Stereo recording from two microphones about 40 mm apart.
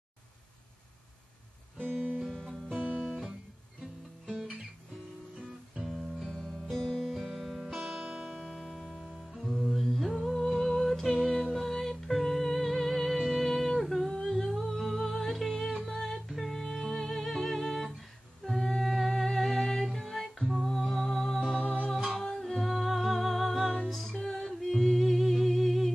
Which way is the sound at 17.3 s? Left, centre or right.
Centre.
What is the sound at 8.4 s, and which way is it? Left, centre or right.
Music, centre.